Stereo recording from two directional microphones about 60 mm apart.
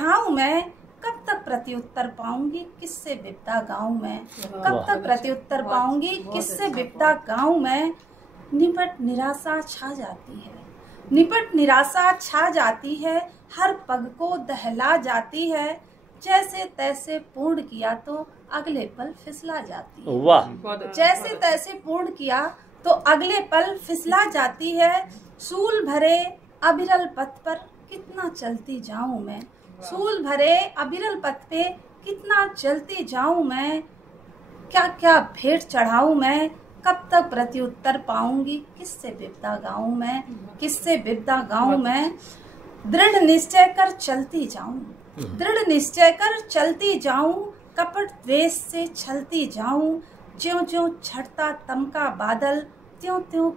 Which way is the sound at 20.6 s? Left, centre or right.
Right.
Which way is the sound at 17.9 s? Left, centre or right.
Right.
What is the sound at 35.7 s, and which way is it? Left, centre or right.
A woman's voice, right.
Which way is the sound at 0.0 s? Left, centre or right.
Right.